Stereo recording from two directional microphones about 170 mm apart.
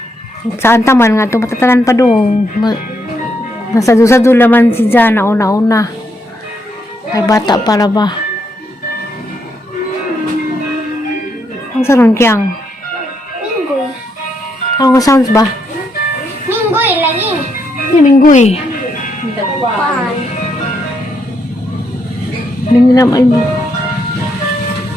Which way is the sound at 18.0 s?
50° left (ahead or behind).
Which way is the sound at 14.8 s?
20° left (ahead or behind).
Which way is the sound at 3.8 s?
20° left (ahead or behind).